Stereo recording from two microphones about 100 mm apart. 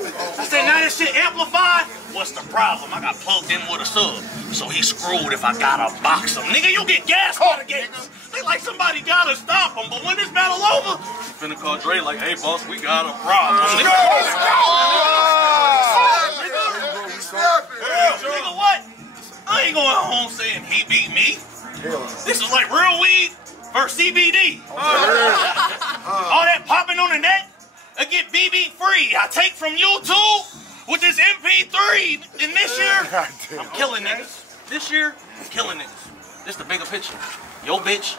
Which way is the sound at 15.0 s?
25° right (ahead or behind).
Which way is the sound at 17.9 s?
5° right (ahead or behind).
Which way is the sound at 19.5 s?
5° right (ahead or behind).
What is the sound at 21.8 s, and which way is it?
A man's voice, 10° right (ahead or behind).